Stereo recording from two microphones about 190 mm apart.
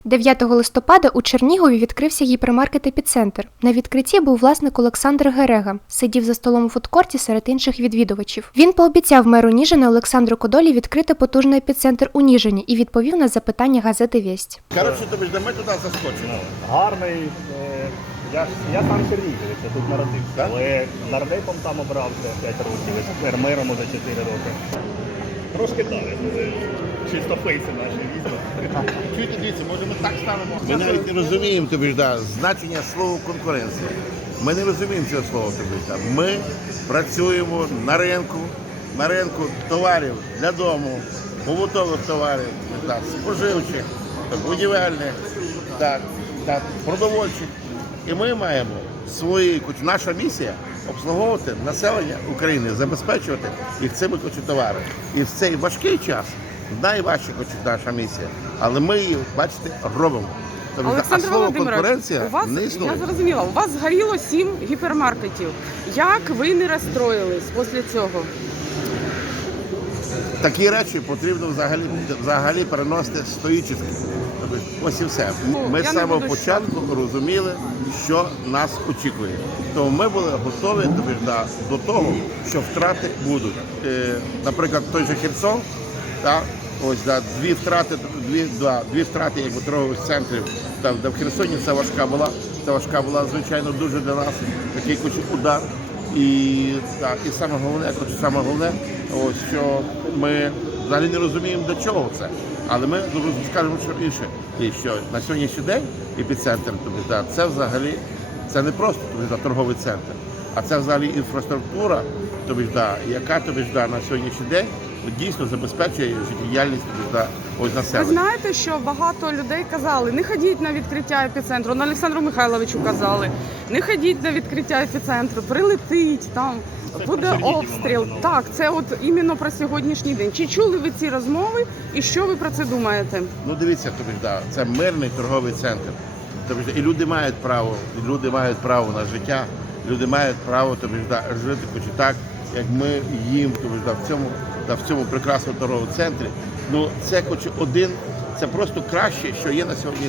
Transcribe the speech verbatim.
дев'ятого листопада у Чернігові відкрився гіпермаркет «Епіцентр». На відкритті був власник Олександр Герега, сидів за столом у фудкорті серед інших відвідувачів. Він пообіцяв меру Ніжина Олександру Кодолі відкрити потужний епіцентр у Ніжині і відповів на запитання газети «Весть». Коротше, тобі ж, ми туди заскочимо. Гарний. Я, я сам чернігівець, я тут народився, але нардепом там обрався п'ять років, мером уже чотири роки. Трошки далі, чисто фейси наші візьмемо. Чуєте, дивіться, може ми так ставимо? Ми навіть не розуміємо, тобі ж, да, значення слова конкуренція. Ми не розуміємо цього слова, тобі ж, да. Ми працюємо на ринку, на ринку товарів для дому, побутових товарів, да, споживчих, будівельних, так, так, продовольчих. І ми маємо свої, наша місія обслуговувати населення України, забезпечувати їх цими товарами. І в цей важкий час найважча наша місія, але ми її, бачите, робимо. Тобто, Олександр а слово конкуренція у вас, не існує. Я зрозуміла, у вас згоріло сім гіпермаркетів. Як ви не розстроїлись після цього? Такі речі потрібно взагалі, взагалі переносити стоїчно. Ось і все. Ми з самого початку розуміли, що нас очікує. Тому ми були готові до того, що втрати будуть. Наприклад, той же Херсон, так, ось, да, дві втрати, дві, да, дві втрати якби, торгових центрів, там, де в Херсоні це важка була, це важка була, звичайно, дуже для нас такий удар. І, так, і саме головне, саме головне, ось, що ми взагалі не розуміємо, до чого це. Але ми скажемо, що інше, і що на сьогоднішній день епіцентр, тобі, це взагалі, це не просто тобі, торговий центр, а це взагалі інфраструктура, тобі, яка тобі, на сьогоднішній день дійсно забезпечує життєдіяльність ось населення. Ви знаєте, що багато людей казали, не ходіть на відкриття епіцентру, на Олександру Михайловичу казали, не ходіть на відкриття епіцентру, прилетить, там це буде обстріл. Так, це от іменно про сьогоднішній день. Чи чули ви ці розмови і що ви про це думаєте? Ну дивіться, тобі, да, це мирний торговий центр. Тобі, і люди мають право, люди мають право на життя, люди мають право тобі, да, жити хоч і так, як ми їм тобі, да, в цьому та в цьому прекрасному торговому центрі. Ну, це хоч один, це просто краще, що є на сьогоднішній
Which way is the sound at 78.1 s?
15° left (ahead or behind).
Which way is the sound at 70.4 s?
20° left (ahead or behind).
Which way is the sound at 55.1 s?
20° left (ahead or behind).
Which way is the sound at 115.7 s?
10° left (ahead or behind).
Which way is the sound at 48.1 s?
10° left (ahead or behind).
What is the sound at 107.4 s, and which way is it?
A man's voice, 10° left (ahead or behind).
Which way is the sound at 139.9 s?
10° left (ahead or behind).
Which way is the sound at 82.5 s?
20° left (ahead or behind).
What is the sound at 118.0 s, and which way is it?
Speech, 10° right (ahead or behind).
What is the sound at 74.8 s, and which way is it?
Speech, 15° left (ahead or behind).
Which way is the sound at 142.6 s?
10° left (ahead or behind).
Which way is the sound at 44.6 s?
15° left (ahead or behind).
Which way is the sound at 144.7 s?
10° left (ahead or behind).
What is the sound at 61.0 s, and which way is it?
Speech, 20° left (ahead or behind).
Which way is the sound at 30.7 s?
45° left (ahead or behind).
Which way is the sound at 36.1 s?
10° left (ahead or behind).